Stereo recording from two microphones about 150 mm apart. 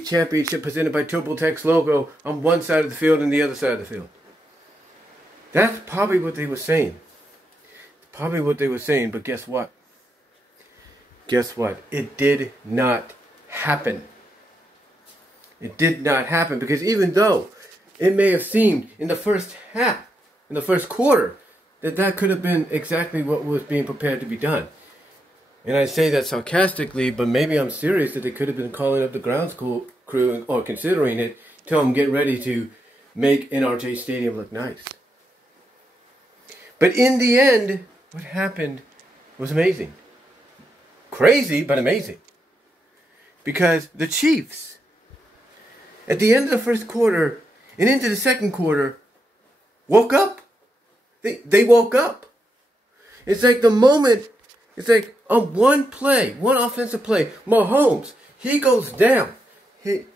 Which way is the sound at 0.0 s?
20° right (ahead or behind).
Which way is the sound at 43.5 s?
5° right (ahead or behind).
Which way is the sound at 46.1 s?
20° right (ahead or behind).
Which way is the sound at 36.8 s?
20° right (ahead or behind).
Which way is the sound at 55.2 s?
10° right (ahead or behind).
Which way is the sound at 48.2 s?
20° right (ahead or behind).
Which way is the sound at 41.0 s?
10° right (ahead or behind).